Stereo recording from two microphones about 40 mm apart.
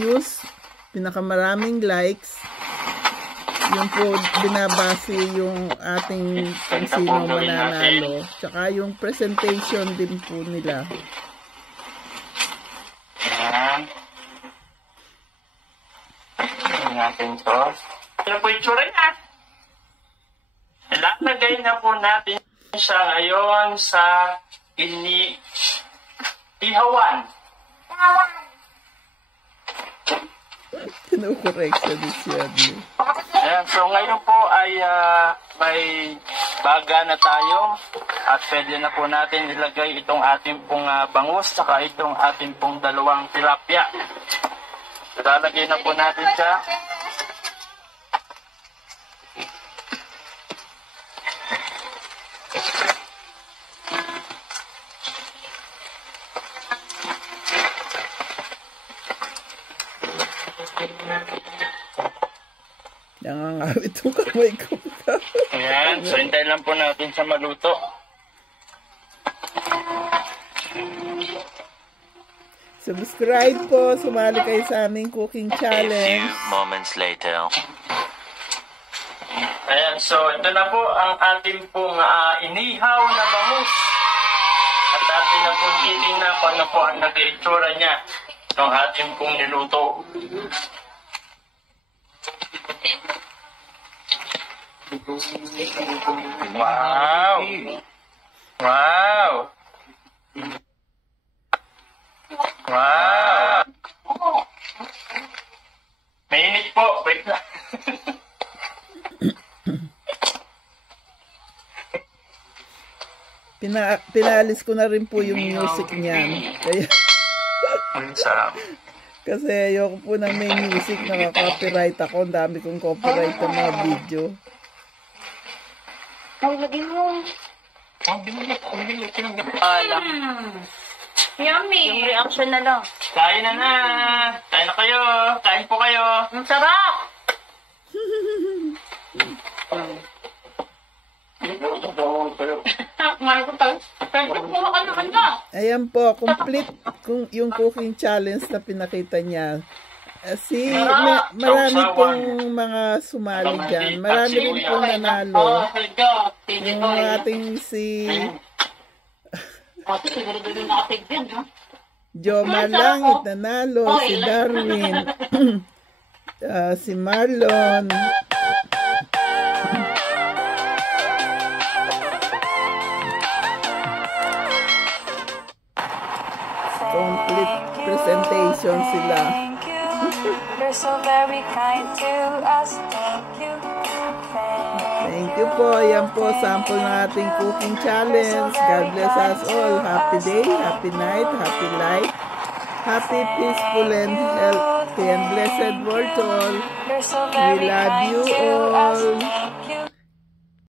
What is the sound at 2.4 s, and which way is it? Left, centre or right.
Speech, right.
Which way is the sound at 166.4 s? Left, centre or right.
Right.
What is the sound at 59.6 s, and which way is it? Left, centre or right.
Music, right.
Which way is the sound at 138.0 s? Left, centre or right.
Centre.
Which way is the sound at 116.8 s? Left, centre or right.
Right.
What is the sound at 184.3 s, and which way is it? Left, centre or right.
Music, right.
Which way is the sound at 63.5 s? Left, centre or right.
Right.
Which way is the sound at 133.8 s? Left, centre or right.
Right.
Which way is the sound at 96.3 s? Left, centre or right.
Centre.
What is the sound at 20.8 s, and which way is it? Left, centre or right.
Speech, right.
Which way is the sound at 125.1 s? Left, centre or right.
Right.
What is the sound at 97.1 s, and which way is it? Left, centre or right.
Speech, right.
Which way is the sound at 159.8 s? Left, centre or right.
Right.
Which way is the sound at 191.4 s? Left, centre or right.
Right.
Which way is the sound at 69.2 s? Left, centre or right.
Right.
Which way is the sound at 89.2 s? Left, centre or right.
Right.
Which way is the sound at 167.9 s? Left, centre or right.
Right.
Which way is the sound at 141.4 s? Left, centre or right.
Right.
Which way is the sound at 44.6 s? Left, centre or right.
Right.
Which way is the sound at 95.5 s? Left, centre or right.
Right.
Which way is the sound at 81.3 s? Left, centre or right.
Right.